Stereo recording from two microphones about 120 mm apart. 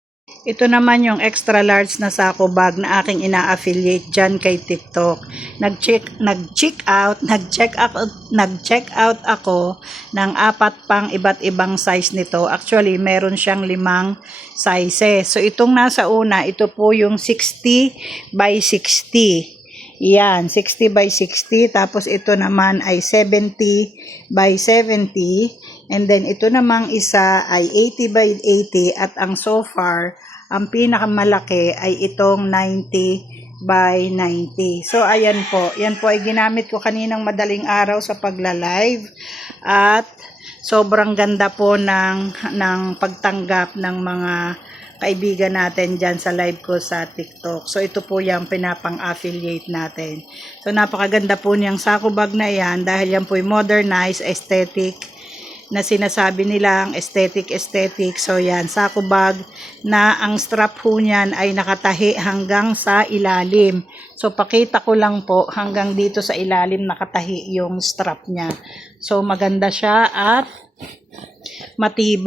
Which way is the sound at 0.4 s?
10° right (ahead or behind).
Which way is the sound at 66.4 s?
15° left (ahead or behind).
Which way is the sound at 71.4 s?
Centre (ahead or behind).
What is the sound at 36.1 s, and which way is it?
Speech, 10° left (ahead or behind).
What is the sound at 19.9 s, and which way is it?
Speech, 15° left (ahead or behind).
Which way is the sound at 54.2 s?
Centre (ahead or behind).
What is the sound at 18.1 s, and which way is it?
Speech, 5° right (ahead or behind).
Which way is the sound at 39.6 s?
10° right (ahead or behind).